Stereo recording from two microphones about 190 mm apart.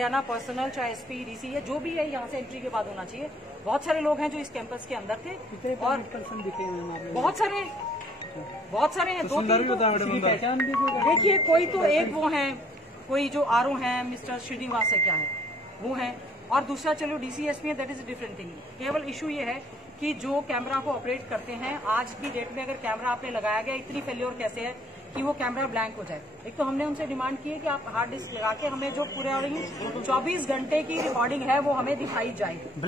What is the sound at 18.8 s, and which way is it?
A woman's voice, centre (ahead or behind).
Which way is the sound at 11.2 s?
Centre (ahead or behind).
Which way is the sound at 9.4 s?
35° left (ahead or behind).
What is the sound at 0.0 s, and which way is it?
A man's voice, centre (ahead or behind).